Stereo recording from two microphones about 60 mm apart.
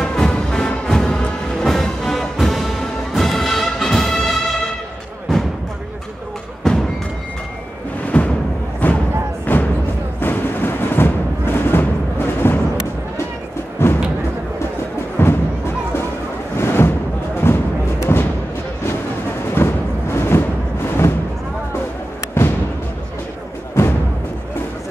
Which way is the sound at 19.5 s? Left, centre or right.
Left.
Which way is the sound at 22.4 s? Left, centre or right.
Left.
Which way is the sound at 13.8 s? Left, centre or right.
Left.